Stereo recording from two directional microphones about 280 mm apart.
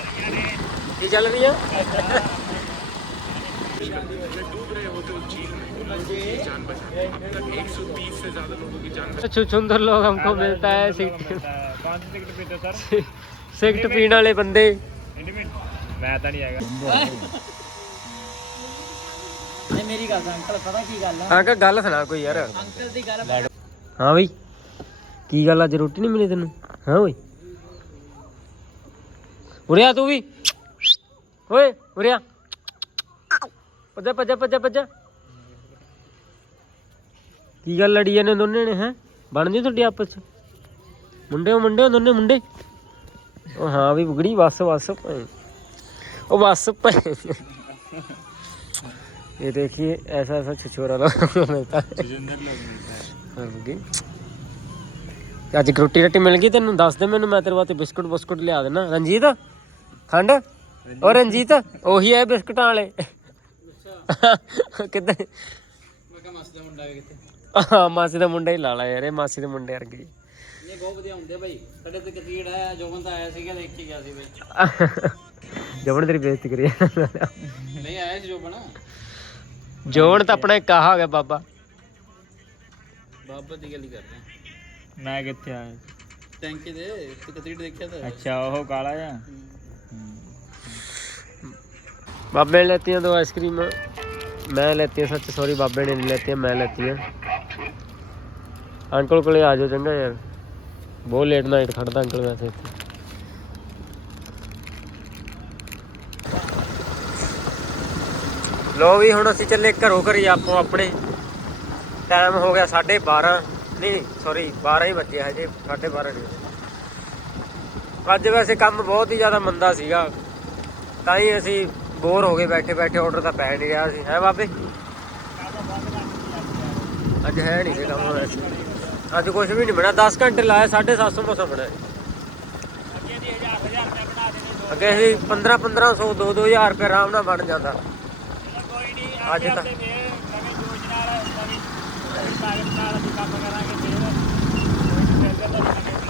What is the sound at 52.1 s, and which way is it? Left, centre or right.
A man's voice, left.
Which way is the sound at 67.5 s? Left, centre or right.
Centre.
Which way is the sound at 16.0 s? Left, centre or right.
Right.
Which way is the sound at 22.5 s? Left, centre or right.
Right.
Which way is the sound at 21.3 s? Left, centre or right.
Centre.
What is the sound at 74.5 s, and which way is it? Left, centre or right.
Speech, centre.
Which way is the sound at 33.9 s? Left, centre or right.
Centre.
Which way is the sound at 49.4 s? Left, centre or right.
Centre.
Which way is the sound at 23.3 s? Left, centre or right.
Centre.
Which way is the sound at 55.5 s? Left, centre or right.
Centre.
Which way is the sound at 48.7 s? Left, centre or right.
Centre.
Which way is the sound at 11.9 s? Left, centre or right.
Right.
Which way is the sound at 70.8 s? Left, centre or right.
Left.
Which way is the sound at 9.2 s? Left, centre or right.
Centre.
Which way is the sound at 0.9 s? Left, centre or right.
Centre.